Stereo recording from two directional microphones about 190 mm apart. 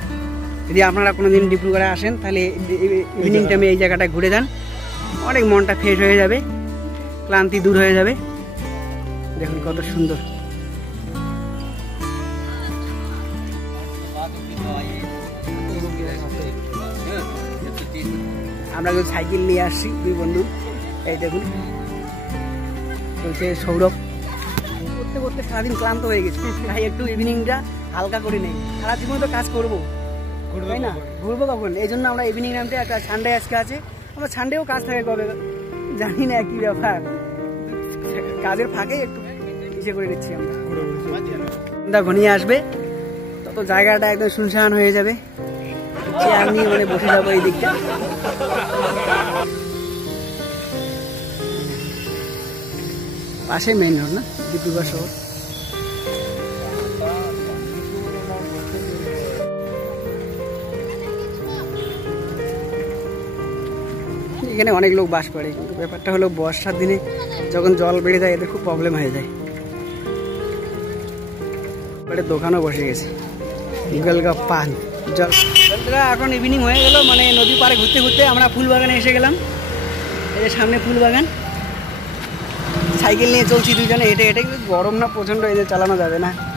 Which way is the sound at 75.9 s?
10° left (ahead or behind).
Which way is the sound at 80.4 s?
50° left (ahead or behind).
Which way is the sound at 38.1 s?
10° left (ahead or behind).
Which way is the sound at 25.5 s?
15° left (ahead or behind).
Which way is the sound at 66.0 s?
10° left (ahead or behind).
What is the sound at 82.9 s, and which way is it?
Speech, 15° left (ahead or behind).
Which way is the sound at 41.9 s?
Centre (ahead or behind).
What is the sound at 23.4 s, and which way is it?
Speech, centre (ahead or behind).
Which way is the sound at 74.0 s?
15° left (ahead or behind).